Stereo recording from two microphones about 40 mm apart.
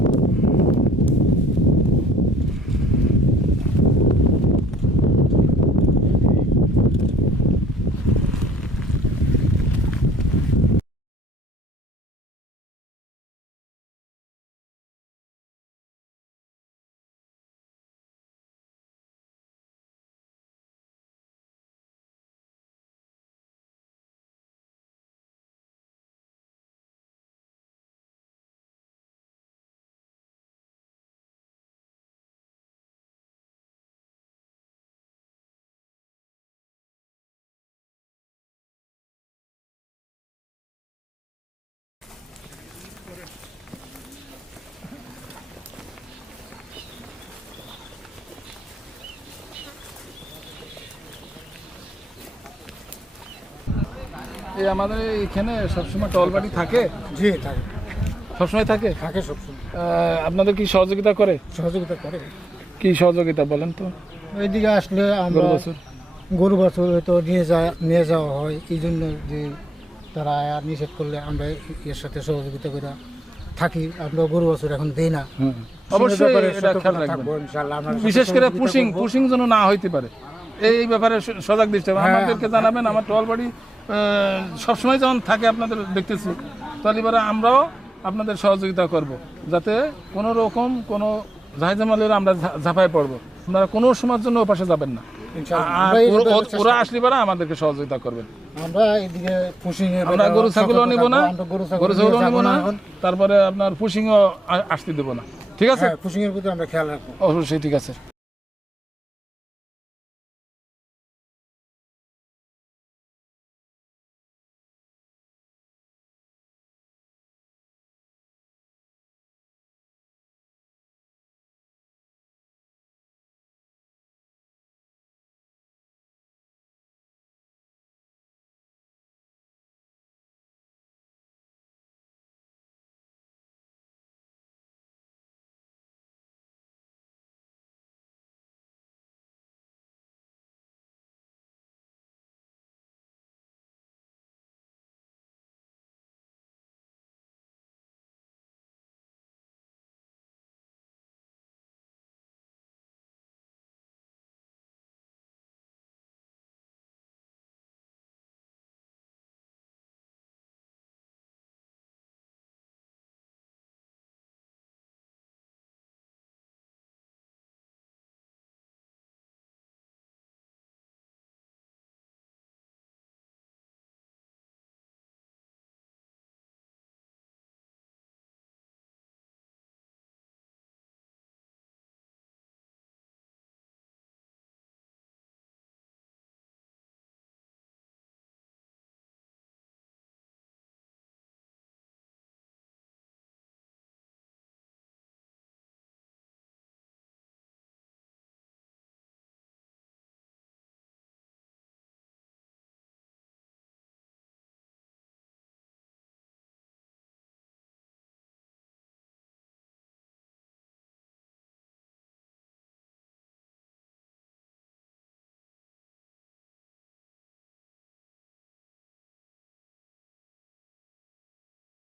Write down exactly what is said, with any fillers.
এই আমাদের এখানে সবসময় টলবাড়ি থাকে? জি থাকে, সবসময় থাকে থাকে সবসময়। আপনাদের কি সহযোগিতা করে? সহযোগিতা করে। কি সহযোগিতা বলেন তো? এইদিকে আসলে আমরা গরু বাছুর হয়তো নিয়ে যা নিয়ে যাওয়া হয়, এই জন্য যে তারা নিষেধ করলে আমরা এর সাথে সহযোগিতা করে থাকি। আমরা গরু বাছুর এখন দেই না। অবশ্যই এটা খেয়াল রাখবো ইনশাআল্লাহ। বিশেষ করে পুশিং পুশিং যেন না হইতে পারে, এই ব্যাপারে সজাগ দৃষ্টি আমাদেরকে জানাবেন। আমার টলবাড়ি সবসময় যখন থাকে আপনাদের দেখতেছি, তাহলে এবারে আমরাও আপনাদের সহযোগিতা করব, যাতে কোনো রকম কোনো জাহাজামালের আমরা ঝাঁপায় পড়বো। আপনারা কোনো সময়ের জন্য ওপাশে যাবেন না। ওরা আসলে পরে আমাদেরকে সহযোগিতা করবেন। আমরা এদিকে আমরা গরু ছাগলও নিব না, গরু ছাগলও নিব না, তারপরে আপনার পুশিংও আসতে দেবো না। ঠিক আছে, পুশিং এর প্রতি আমরা খেয়াল রাখবো অবশ্যই। ঠিক আছে।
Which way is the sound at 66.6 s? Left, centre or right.
Centre.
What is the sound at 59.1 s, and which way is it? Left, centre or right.
Speech, centre.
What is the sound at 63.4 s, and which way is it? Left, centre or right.
Speech, centre.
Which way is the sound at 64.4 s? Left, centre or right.
Centre.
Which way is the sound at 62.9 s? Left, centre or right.
Right.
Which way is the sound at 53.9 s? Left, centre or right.
Centre.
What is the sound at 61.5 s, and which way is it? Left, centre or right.
Speech, centre.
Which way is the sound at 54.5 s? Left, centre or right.
Centre.